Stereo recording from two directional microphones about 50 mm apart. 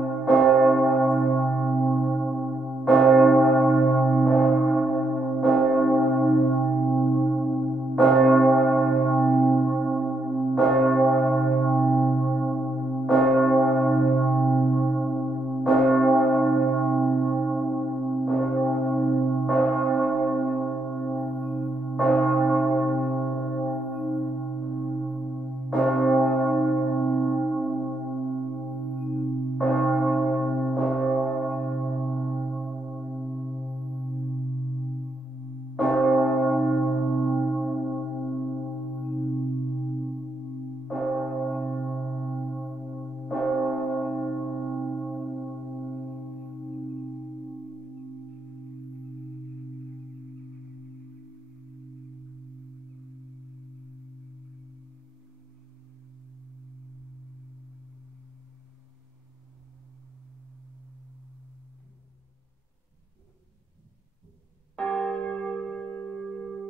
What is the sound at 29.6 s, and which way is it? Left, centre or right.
Church bell, centre.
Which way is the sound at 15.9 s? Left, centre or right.
Centre.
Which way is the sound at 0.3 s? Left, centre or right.
Centre.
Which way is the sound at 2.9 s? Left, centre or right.
Centre.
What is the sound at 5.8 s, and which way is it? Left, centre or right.
Church bell, centre.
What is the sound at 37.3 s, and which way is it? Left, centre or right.
Singing bowl, centre.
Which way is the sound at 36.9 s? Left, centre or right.
Centre.